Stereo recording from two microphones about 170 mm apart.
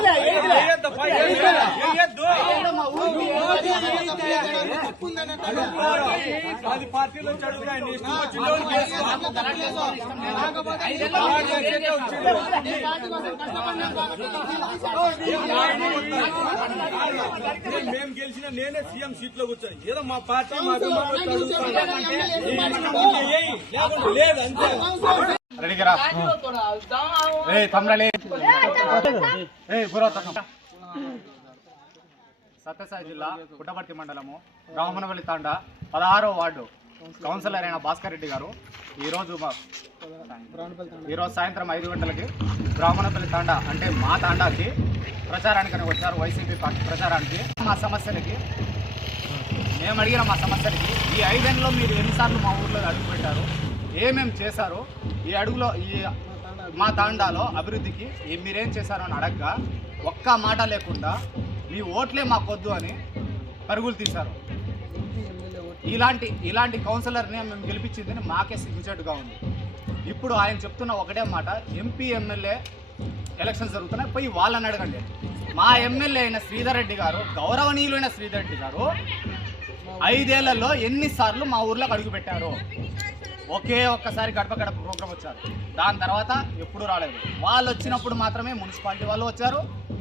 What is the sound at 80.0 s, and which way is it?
A man's voice, 10° right (ahead or behind).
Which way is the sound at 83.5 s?
10° right (ahead or behind).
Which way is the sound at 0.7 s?
10° right (ahead or behind).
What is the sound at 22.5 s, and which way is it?
Chatter, 10° right (ahead or behind).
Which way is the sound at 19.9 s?
10° right (ahead or behind).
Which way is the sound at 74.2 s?
15° right (ahead or behind).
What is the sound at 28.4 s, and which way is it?
Speech, 25° left (ahead or behind).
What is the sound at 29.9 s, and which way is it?
A man's voice, 10° right (ahead or behind).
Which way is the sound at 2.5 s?
Centre (ahead or behind).